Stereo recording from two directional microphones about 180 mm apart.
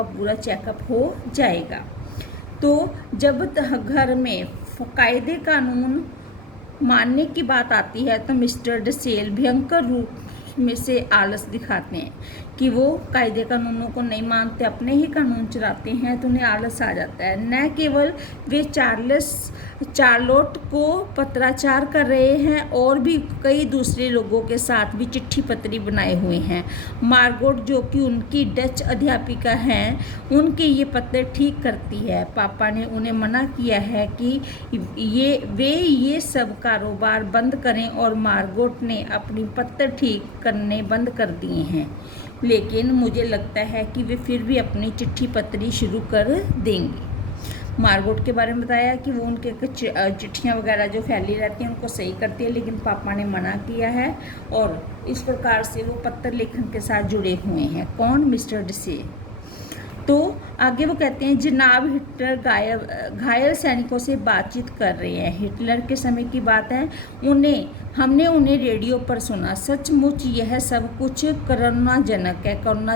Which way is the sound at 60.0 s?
55° left (ahead or behind).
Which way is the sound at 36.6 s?
60° left (ahead or behind).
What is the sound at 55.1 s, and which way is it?
A woman's voice, 55° left (ahead or behind).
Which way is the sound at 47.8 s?
55° left (ahead or behind).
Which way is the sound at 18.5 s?
55° left (ahead or behind).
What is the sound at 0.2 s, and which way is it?
A woman's voice, 55° left (ahead or behind).